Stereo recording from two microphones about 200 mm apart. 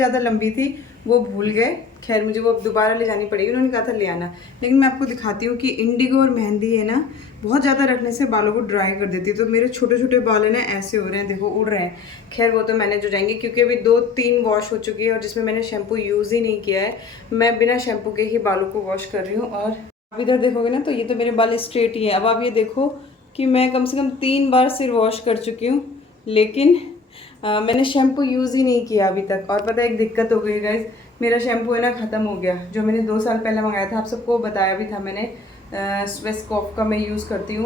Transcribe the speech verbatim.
ज़्यादा लंबी थी वो भूल गए। खैर मुझे वो अब दोबारा ले जानी पड़ेगी, उन्होंने कहा था ले आना। लेकिन मैं आपको दिखाती हूँ कि इंडिगो और मेहंदी है ना बहुत ज़्यादा रखने से बालों को ड्राई कर देती है। तो मेरे छोटे छोटे बाल है ना ऐसे हो रहे हैं, देखो उड़ रहे हैं। खैर वो तो मैनेज हो जाएंगे क्योंकि अभी दो तीन वॉश हो चुकी है और जिसमें मैंने शैम्पू यूज़ ही नहीं किया है। मैं बिना शैम्पू के ही बालों को वॉश कर रही हूँ। और आप इधर देखोगे ना तो ये तो मेरे बाल स्ट्रेट ही हैं। अब आप ये देखो कि मैं कम से कम तीन बार सिर वॉश कर चुकी हूँ, लेकिन आ, मैंने शैम्पू यूज़ ही नहीं किया अभी तक। और पता है एक दिक्कत हो गई गाइस, मेरा शैम्पू है ना ख़त्म हो गया जो मैंने दो साल पहले मंगाया था। आप सबको बताया भी था मैंने, स्वेस कॉफ का मैं यूज़ करती हूँ।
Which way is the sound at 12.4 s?
20° left (ahead or behind).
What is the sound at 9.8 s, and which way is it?
Speech, 45° left (ahead or behind).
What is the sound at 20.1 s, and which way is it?
Speech, 25° left (ahead or behind).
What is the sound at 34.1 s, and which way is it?
Speech, 15° left (ahead or behind).